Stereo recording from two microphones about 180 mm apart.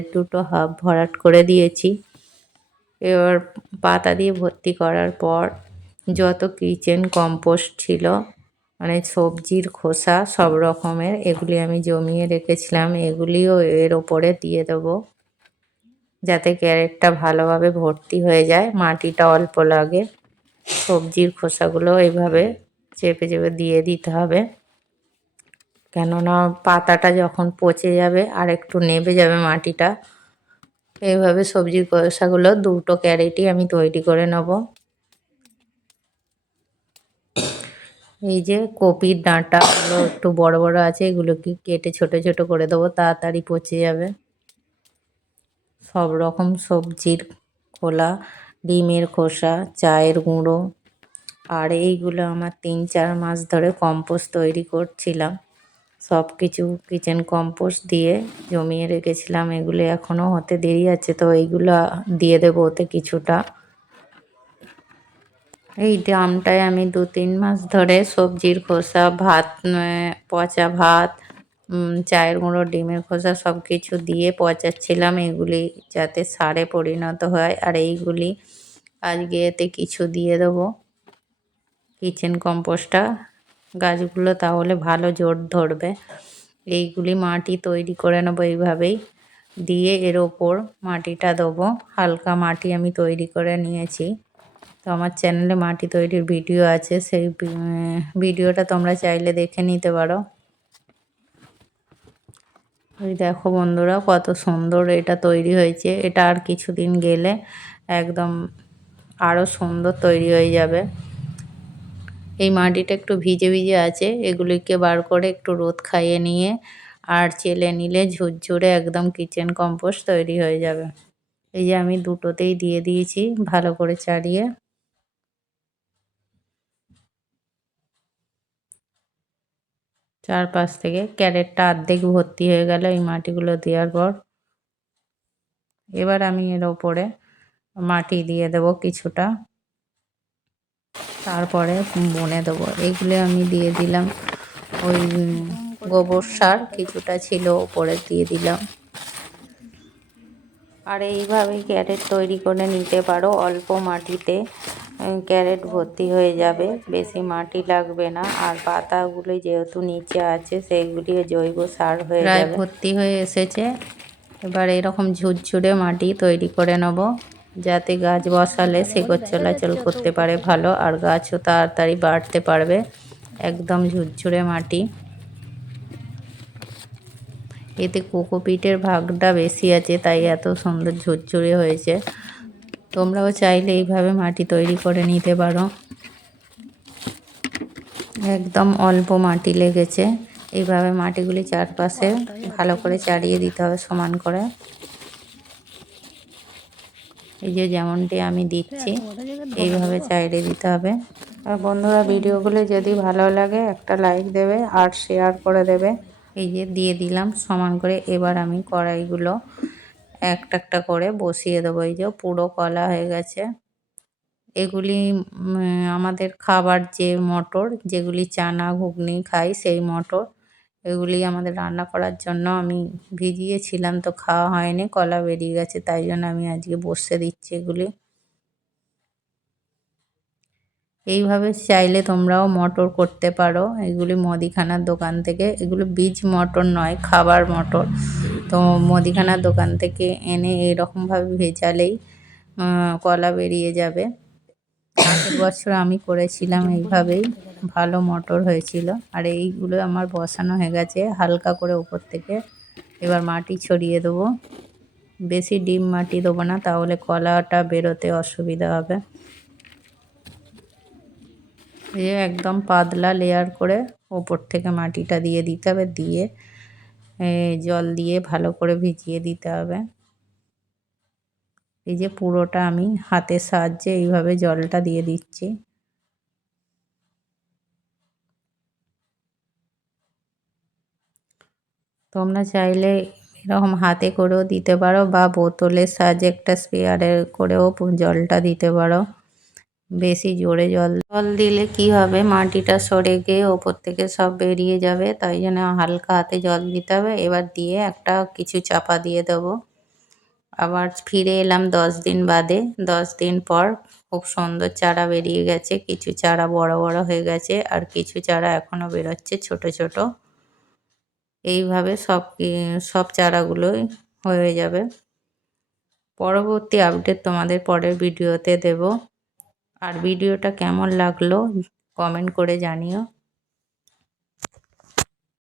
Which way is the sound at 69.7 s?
5° right (ahead or behind).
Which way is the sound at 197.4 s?
10° right (ahead or behind).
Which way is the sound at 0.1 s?
10° right (ahead or behind).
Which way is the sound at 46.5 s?
10° right (ahead or behind).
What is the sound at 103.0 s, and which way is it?
A woman's voice, 5° right (ahead or behind).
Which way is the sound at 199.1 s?
Centre (ahead or behind).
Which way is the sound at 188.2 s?
15° right (ahead or behind).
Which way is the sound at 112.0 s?
Centre (ahead or behind).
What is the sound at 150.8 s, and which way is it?
A woman's voice, 10° right (ahead or behind).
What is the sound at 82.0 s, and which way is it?
Speech, 10° right (ahead or behind).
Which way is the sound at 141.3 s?
15° right (ahead or behind).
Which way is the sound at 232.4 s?
10° right (ahead or behind).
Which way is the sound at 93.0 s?
15° right (ahead or behind).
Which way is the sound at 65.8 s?
15° right (ahead or behind).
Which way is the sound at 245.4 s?
15° right (ahead or behind).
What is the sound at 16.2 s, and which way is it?
Speech, 10° right (ahead or behind).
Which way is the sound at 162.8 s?
5° right (ahead or behind).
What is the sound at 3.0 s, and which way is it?
Speech, 5° right (ahead or behind).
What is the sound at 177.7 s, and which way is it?
A woman's voice, centre (ahead or behind).